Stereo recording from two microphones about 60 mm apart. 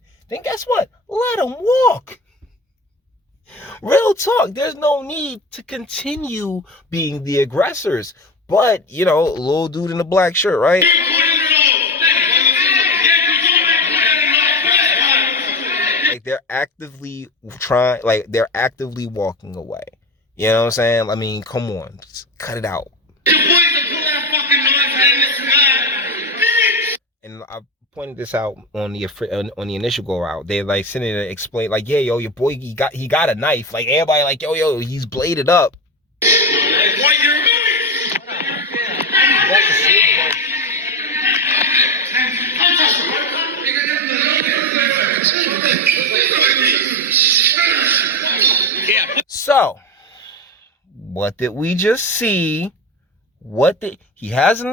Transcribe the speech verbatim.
then guess what? Let them walk. Real talk. There's no need to continue being the aggressors. But, you know, little dude in the black shirt, right? Like they're actively trying, like they're actively walking away. You know what I'm saying? I mean, come on, just cut it out. And I pointed this out on the on the initial go out. They like sitting there to explain, like, yeah, yo, your boy, he got he got a knife. Like everybody, like, yo, yo, he's bladed up. So, what did we just see? What did he has?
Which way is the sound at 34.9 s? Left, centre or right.
Left.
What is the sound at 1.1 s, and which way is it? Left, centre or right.
Speech, left.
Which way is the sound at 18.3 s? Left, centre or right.
Left.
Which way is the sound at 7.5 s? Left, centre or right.
Left.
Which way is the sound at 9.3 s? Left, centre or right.
Left.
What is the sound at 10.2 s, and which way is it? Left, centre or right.
Speech, left.